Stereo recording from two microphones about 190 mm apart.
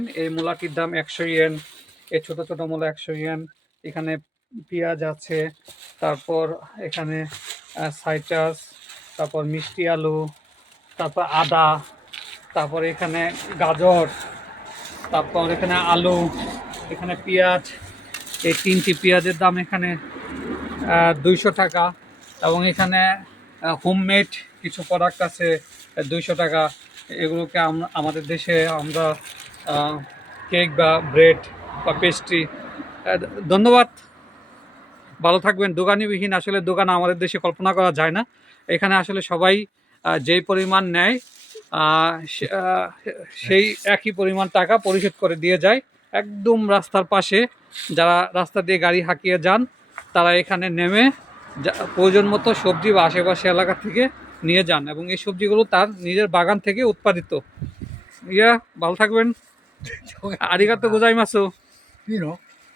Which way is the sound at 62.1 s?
10° right (ahead or behind).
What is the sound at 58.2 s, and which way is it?
Speech, 10° left (ahead or behind).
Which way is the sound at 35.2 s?
5° left (ahead or behind).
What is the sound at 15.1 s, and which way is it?
Speech, 5° right (ahead or behind).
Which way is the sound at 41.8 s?
5° left (ahead or behind).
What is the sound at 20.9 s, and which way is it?
Speech, 5° left (ahead or behind).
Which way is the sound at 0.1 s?
Centre (ahead or behind).